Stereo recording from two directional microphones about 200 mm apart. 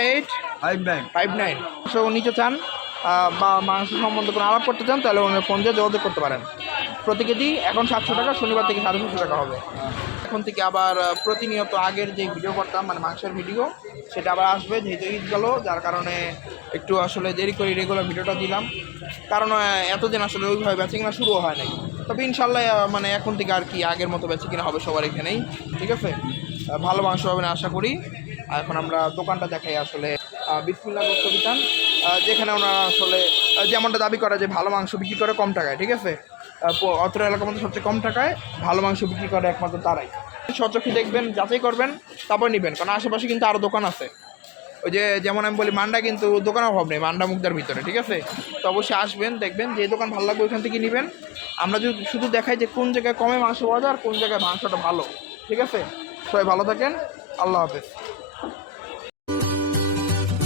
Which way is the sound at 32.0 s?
20° right (ahead or behind).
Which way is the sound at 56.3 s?
5° right (ahead or behind).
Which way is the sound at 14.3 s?
15° left (ahead or behind).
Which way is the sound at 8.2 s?
10° right (ahead or behind).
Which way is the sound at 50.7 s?
10° left (ahead or behind).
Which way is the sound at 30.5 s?
30° right (ahead or behind).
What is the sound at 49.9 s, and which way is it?
A man's voice, 20° left (ahead or behind).